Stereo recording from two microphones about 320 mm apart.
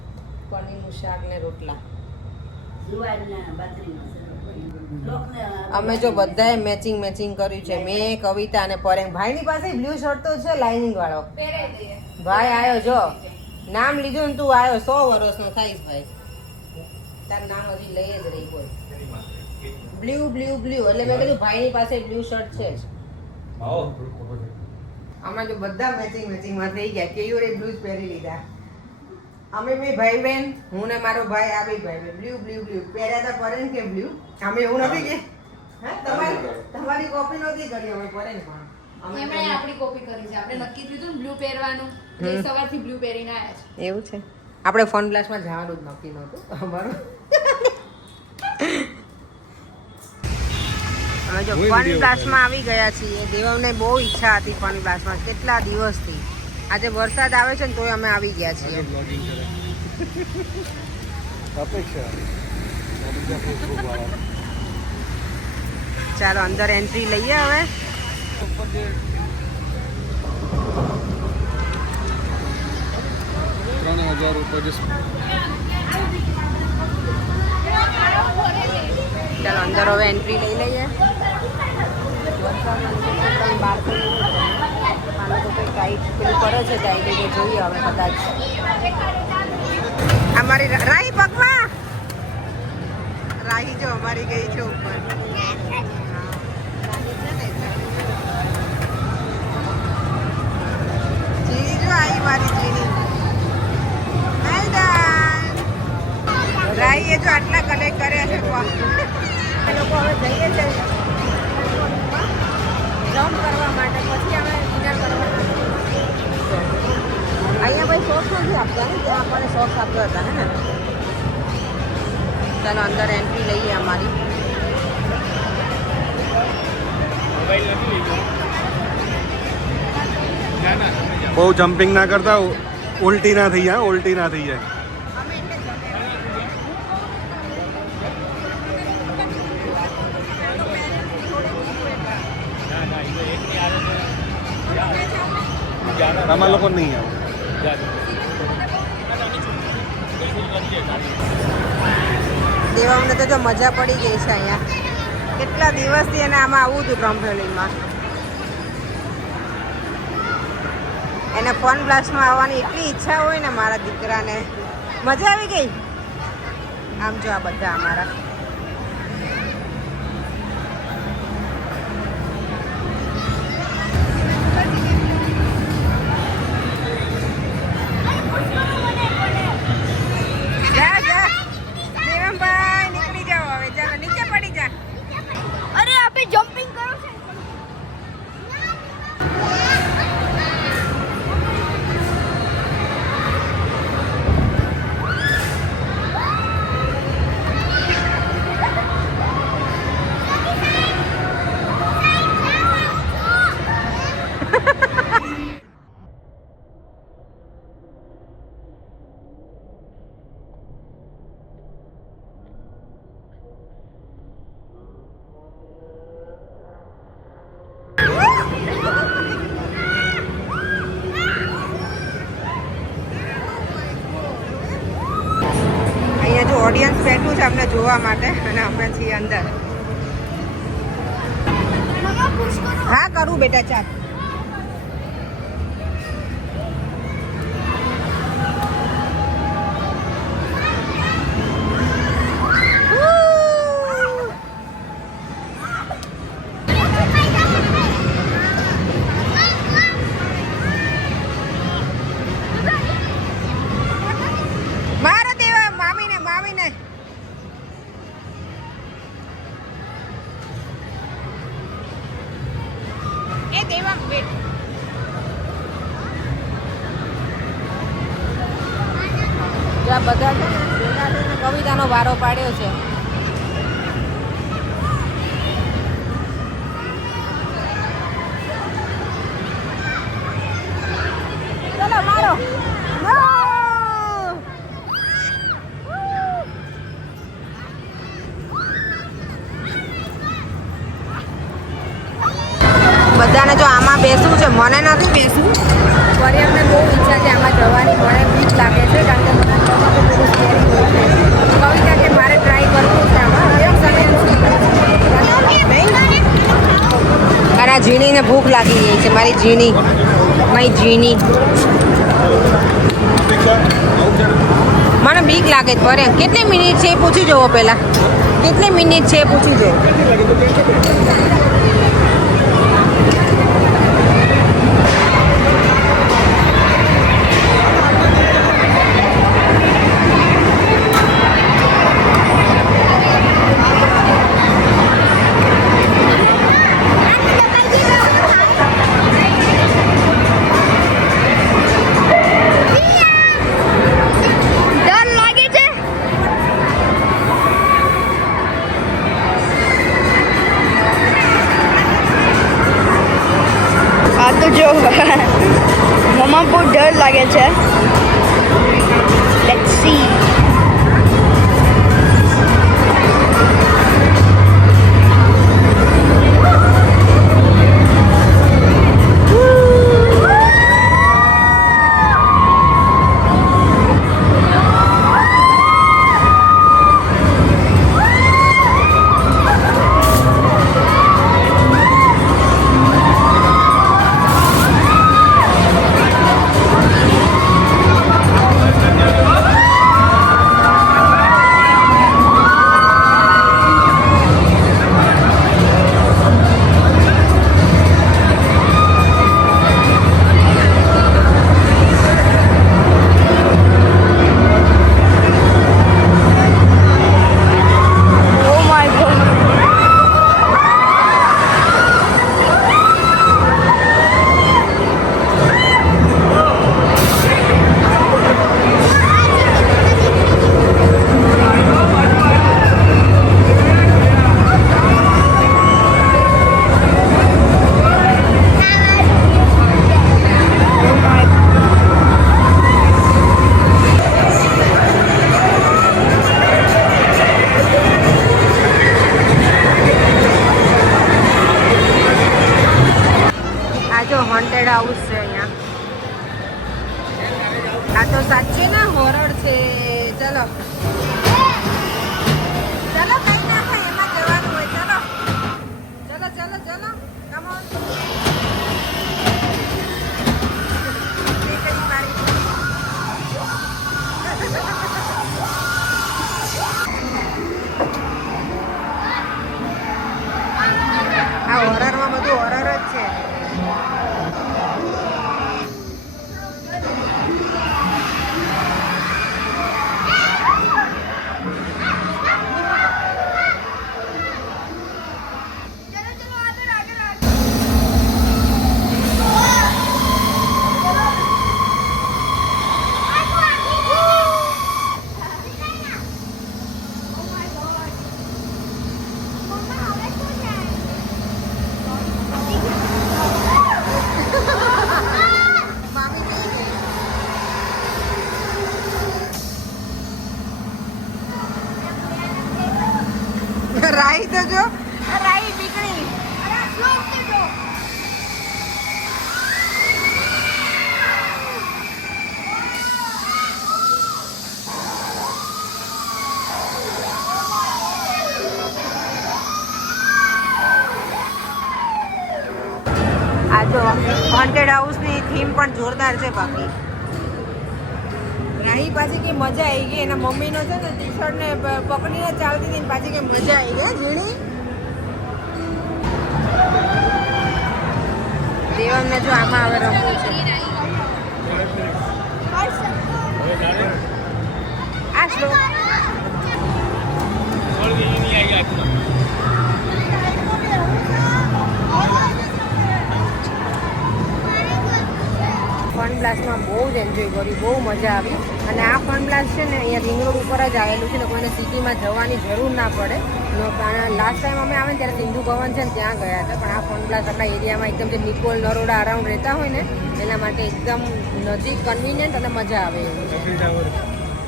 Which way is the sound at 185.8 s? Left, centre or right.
Left.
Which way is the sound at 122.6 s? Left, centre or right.
Centre.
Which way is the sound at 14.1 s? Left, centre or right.
Centre.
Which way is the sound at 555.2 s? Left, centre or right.
Centre.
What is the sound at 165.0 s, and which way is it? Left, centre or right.
A man's voice, centre.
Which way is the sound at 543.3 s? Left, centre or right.
Right.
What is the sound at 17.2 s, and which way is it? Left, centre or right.
A woman's voice, left.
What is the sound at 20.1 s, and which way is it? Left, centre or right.
A woman's voice, left.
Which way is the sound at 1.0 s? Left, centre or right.
Left.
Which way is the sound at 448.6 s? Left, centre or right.
Centre.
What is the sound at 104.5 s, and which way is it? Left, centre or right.
Music, centre.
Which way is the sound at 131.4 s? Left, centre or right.
Centre.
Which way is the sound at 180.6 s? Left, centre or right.
Left.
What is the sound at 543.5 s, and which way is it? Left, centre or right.
Speech, centre.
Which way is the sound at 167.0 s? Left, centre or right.
Centre.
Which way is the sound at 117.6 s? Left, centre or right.
Centre.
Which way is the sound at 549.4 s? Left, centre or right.
Centre.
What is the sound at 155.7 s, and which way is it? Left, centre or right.
Speech, centre.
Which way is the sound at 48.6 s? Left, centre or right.
Centre.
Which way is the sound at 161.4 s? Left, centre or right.
Centre.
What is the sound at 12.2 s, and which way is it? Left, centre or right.
Speech, centre.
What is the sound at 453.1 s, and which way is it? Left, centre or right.
Music, centre.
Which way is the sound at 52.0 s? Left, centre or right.
Centre.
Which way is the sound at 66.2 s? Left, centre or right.
Centre.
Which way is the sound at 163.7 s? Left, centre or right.
Centre.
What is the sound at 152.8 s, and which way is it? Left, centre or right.
Speech, centre.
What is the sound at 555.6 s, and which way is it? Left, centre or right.
Children playing, right.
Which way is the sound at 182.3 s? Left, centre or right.
Centre.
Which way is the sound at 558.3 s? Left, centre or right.
Right.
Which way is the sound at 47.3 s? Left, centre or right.
Left.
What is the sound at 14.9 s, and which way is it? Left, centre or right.
A woman's voice, left.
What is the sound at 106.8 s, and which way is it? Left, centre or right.
Vehicle, centre.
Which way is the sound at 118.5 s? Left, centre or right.
Centre.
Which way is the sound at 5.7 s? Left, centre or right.
Centre.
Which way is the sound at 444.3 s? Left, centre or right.
Centre.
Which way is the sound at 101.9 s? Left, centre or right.
Centre.